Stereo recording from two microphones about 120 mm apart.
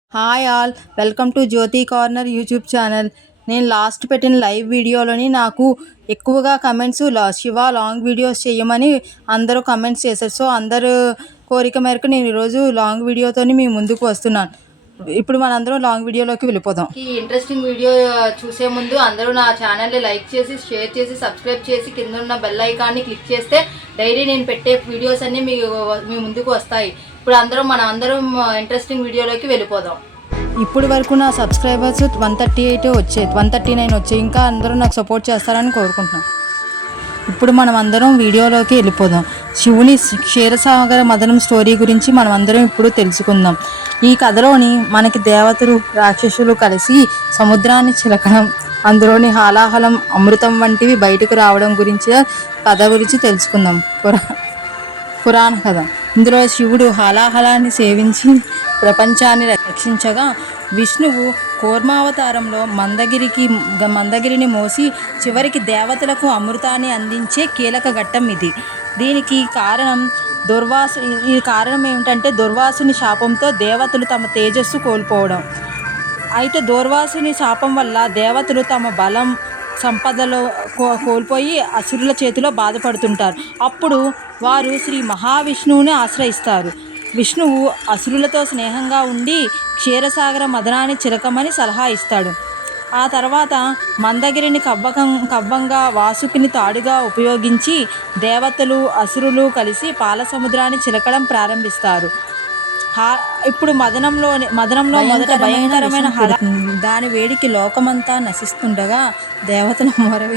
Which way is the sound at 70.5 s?
45° right (ahead or behind).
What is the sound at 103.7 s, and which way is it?
Speech, 50° right (ahead or behind).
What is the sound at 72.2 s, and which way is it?
Speech, 30° right (ahead or behind).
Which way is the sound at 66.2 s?
60° right (ahead or behind).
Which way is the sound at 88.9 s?
45° right (ahead or behind).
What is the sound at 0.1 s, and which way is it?
Speech, 30° right (ahead or behind).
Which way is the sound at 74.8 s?
40° right (ahead or behind).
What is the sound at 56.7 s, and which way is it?
A woman's voice, 80° right.